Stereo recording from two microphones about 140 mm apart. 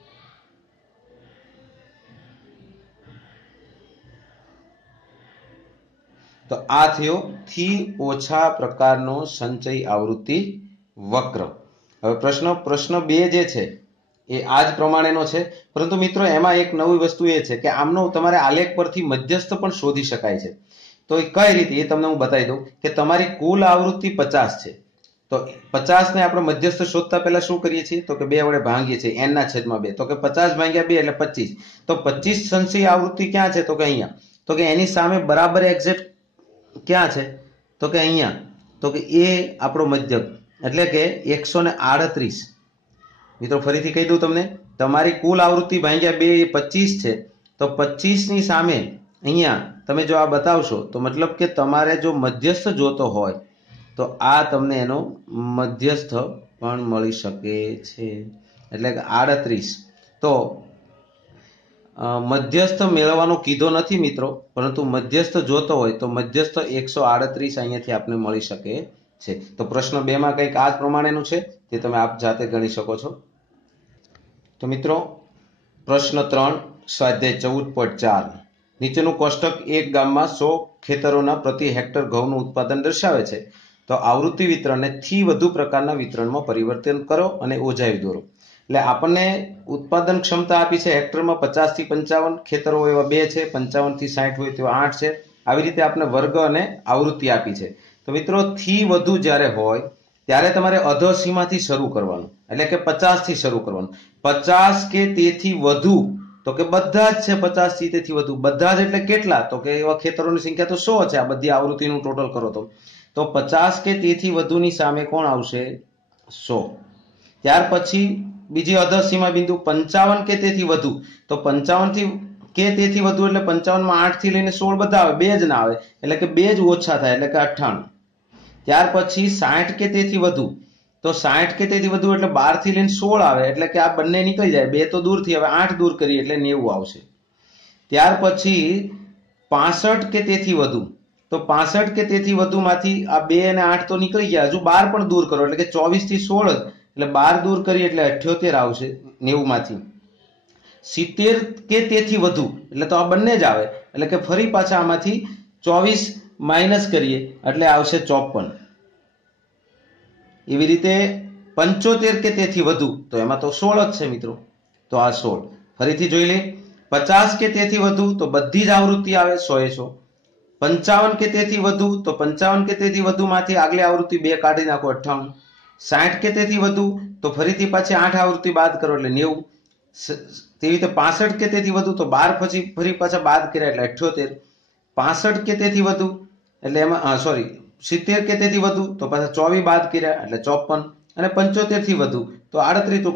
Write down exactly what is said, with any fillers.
તો આ થયો થી ઓછા પ્રકારનો સંચય આવૃત્તિ વક્ર। હવે પ્રશ્ન પ્રશ્ન બે જે છે એ આ જ પ્રમાણેનો છે, પરંતુ મિત્રો એમાં એક નવી વસ્તુ એ છે કે આમનો તમારે આલેખ પરથી મધ્યસ્થ પણ શોધી શકાય છે। તો એ કઈ રીતે એ તમને હું બતાવી દઉં કે તમારી કુલ આવૃત્તિ પચાસ છે, તો પચાસ ને આપણે મધ્યસ્થ શોધતા પહેલા શું કરીએ છીએ તો કે બે વડે ભાંગીએ છીએ એન ના છેદમાં બે, તો કે પચાસ ભાગ્યા બે એટલે પચીસ। તો પચીસ સંચય આવૃત્તિ ક્યાં છે તો કે અહીંયા, તો કે એની સામે બરાબર એક્ઝેક્ટ ક્યાં છે તો કે અહીંયા, તો કે એ આપણો મધ્યક એટલે કે એકસો ને આડત્રીસ। મિત્રો ફરીથી કહી દઉં તમને, તમારી કુલ આવૃત્તિ ભાગ્યા બે એ પચીસ છે, તો પચીસ ની સામે અહીંયા તમે જો આ બતાવશો તો મતલબ કે તમારે જો મધ્યસ્થ જોતો હોય તો આ તમને એનો મધ્યસ્થ પણ મળી શકે છે, એટલે કે આડત્રીસ। તો મધ્યસ્થ મેળવવાનો કીધો નથી મિત્રો, પરંતુ મધ્યસ્થ જોતો હોય તો મધ્યસ્થ એકસો આડત્રીસ અહીંયાથી આપને મળી શકે છે। તો પ્રશ્ન બે માં કંઈક આ જ પ્રમાણેનું છે, તે તમે આપ જાતે ગણી શકો છો। તો મિત્રો પ્રશ્ન ત્રણ સ્વાધ્યાય ચૌદ પોઈન્ટ ચાર નીચેનું કોષ્ટક એક ગામમાં સો ખેતરોના પ્રતિ હેક્ટર ઘઉંનું ઉત્પાદન દર્શાવે છે, તો આવૃત્તિ વિતરણને થી વધુ પ્રકારના વિતરણમાં પરિવર્તન કરો અને ઓજાવી દોરો। એટલે આપણને ઉત્પાદન ક્ષમતા આપી છે હેક્ટરમાં પચાસ થી પંચાવન, ખેતરો એવા બે છે, પંચાવન થી સાઠ હોય તેવા આઠ છે, આવી રીતે આપણે વર્ગ અને આવૃત્તિ આપી છે। તો મિત્રો થી વધુ જ્યારે હોય ત્યારે તમારે અધોસીમાથી શરૂ કરવાનું, એટલે કે પચાસ થી શરૂ કરવાનું। પચાસ કે તેથી વધુ તો કે બધા જ છે, પચાસ થી તેથી વધુ બધા જ એટલે કેટલા તો કે એવા ખેતરોની સંખ્યા તો સો છે, આ બધી આવૃત્તિનું ટોટલ કરો તો તો પચાસ કે તેથી વધુની સામે કોણ આવશે સો। ત્યાર પછી બીજી અધોસીમા બિંદુ પંચાવન કે તેથી વધુ, તો પંચાવન થી કે તેથી વધુ એટલે પંચાવન માં આઠ થી લઈને સોળ બધા આવે, બે જ ના આવે એટલે કે બે જ ઓછા થાય એટલે કે અઠ્ઠાણું। ત્યાર પછી સાઠ કે તેથી વધુ, તો સાઠ કે તેથી વધુ એટલે બાર થી લઈને સોળ આવે એટલે કે આ બંને નીકળી જાય, બે તો દૂર થી હવે આઠ દૂર કરીએ એટલે નેવું આવશે। ત્યાર પછી પાસઠ કે તેથી વધુ, તો પાસઠ કે તેથી વધુ માંથી આ બે અને આઠ તો નીકળી ગયા, હજુ બાર પણ દૂર કરો એટલે કે ચોવીસ થી સોળ એટલે બાર દૂર કરીએ એટલે અઠ્યોતેર આવશે નેવું માંથી। સિત્તેર કે તેથી વધુ એટલે તો આ બંને જ આવે એટલે કે ફરી પાછા આમાંથી ચોવીસ માઇનસ કરીએ એટલે આવશે ચોપન। એવી રીતે પંચોતેર કે તેથી વધુ, તો એમાં તો સોળ જ છે મિત્રો, તો આ સોળ। ફરીથી જોઈ લે, પચાસ કે તેથી વધુ તો બધી જ આવૃત્તિ આવે સો એ સો। પંચાવન કે તેથી વધુ, તો પંચાવન કે તેથી વધુ માંથી આગલી આવૃત્તિ બે કાઢી નાખો અઠ્ઠાણું। સાઠ કે તેથી વધુ તો ફરીથી પાછી આઠ આવૃત્તિ બાદ કરો એટલે નેવું। તેવી રીતે પાસઠ કે તેથી વધુ તો બાર પછી ફરી પાછા બાદ કર્યા એટલે અઠ્યોતેર। પાસઠ કે તેથી વધુ એટલે એમાં સોરી સિત્તેર કે તેથી વધુ તો પાછા ચોવીસ બાદ કર્યા એટલે ચોપન, અને પંચોતેર થી વધુ તો આડત્રીસ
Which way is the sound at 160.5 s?
30° right (ahead or behind).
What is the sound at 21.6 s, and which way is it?
A man's voice, 30° right (ahead or behind).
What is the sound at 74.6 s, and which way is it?
Speech, 35° right (ahead or behind).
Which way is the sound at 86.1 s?
20° right (ahead or behind).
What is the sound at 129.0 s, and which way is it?
Speech, 35° right (ahead or behind).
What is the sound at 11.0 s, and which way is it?
Speech, 30° right (ahead or behind).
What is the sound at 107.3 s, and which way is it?
Speech, 25° right (ahead or behind).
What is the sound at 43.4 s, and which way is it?
Speech, 20° right (ahead or behind).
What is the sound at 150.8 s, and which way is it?
A man's voice, 30° right (ahead or behind).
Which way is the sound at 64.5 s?
25° right (ahead or behind).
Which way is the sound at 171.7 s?
30° right (ahead or behind).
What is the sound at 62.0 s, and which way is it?
Speech, 25° right (ahead or behind).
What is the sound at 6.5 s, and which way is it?
Speech, 25° right (ahead or behind).